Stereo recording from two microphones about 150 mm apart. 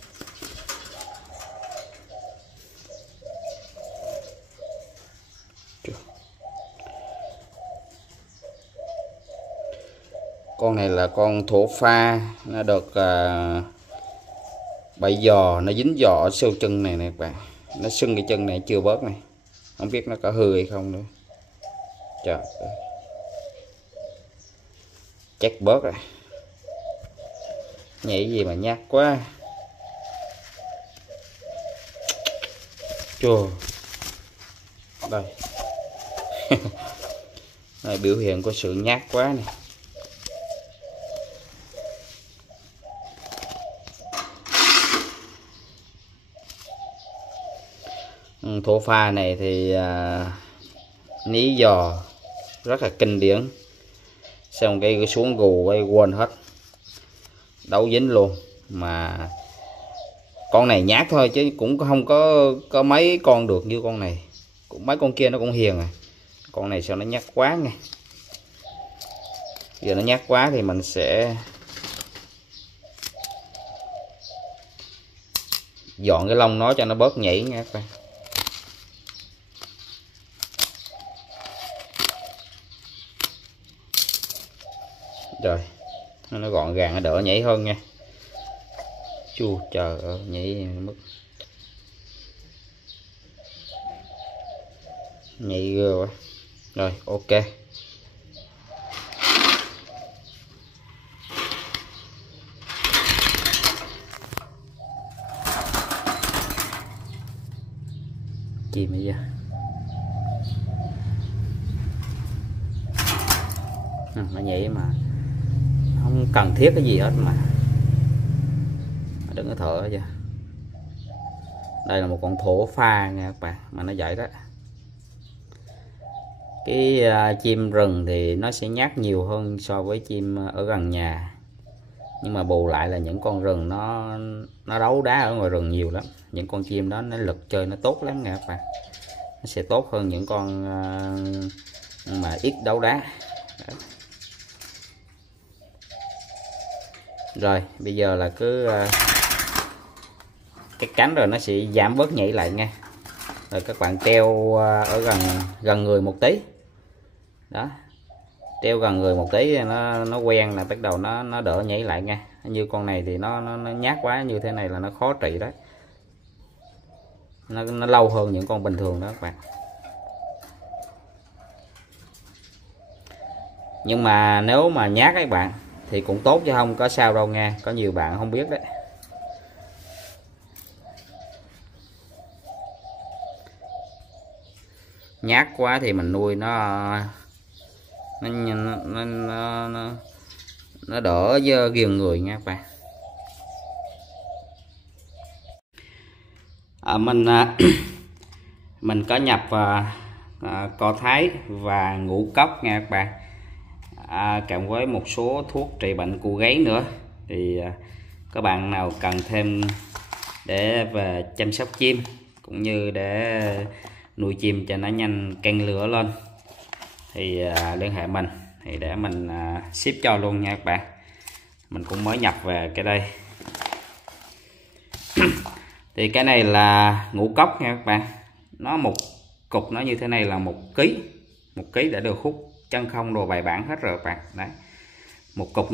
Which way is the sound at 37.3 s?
5° left (ahead or behind).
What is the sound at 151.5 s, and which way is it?
Speech, 30° right (ahead or behind).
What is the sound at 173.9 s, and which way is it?
Speech, 20° right (ahead or behind).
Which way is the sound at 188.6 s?
5° right (ahead or behind).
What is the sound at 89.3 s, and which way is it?
Speech, 15° left (ahead or behind).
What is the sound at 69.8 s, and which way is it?
Speech, 10° left (ahead or behind).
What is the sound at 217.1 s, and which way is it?
Speech, 10° right (ahead or behind).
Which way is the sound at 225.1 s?
5° right (ahead or behind).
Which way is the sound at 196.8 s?
5° right (ahead or behind).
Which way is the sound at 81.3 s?
Centre (ahead or behind).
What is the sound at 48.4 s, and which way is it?
Speech, 5° left (ahead or behind).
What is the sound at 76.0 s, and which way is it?
Speech, 10° left (ahead or behind).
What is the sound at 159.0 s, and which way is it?
Speech, 25° right (ahead or behind).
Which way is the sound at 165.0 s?
20° right (ahead or behind).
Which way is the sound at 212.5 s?
5° right (ahead or behind).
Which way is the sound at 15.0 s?
5° left (ahead or behind).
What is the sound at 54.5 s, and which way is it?
Speech, 10° left (ahead or behind).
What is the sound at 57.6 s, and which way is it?
Speech, 5° left (ahead or behind).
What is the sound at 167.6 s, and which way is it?
Speech, 20° right (ahead or behind).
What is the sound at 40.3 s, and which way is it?
Bird, 10° left (ahead or behind).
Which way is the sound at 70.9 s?
15° left (ahead or behind).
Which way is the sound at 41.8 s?
15° right (ahead or behind).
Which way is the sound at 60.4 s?
5° left (ahead or behind).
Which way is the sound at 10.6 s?
5° left (ahead or behind).